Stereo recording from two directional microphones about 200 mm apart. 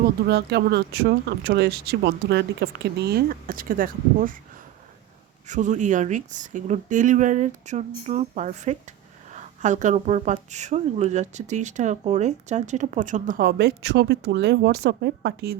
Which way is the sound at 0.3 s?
55° right (ahead or behind).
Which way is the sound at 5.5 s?
35° right (ahead or behind).